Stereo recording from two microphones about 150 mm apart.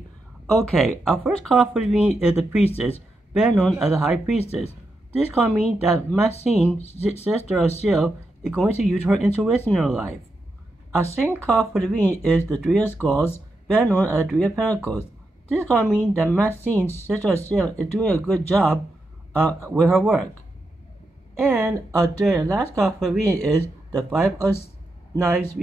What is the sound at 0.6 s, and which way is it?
Speech, centre (ahead or behind).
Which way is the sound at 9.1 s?
Centre (ahead or behind).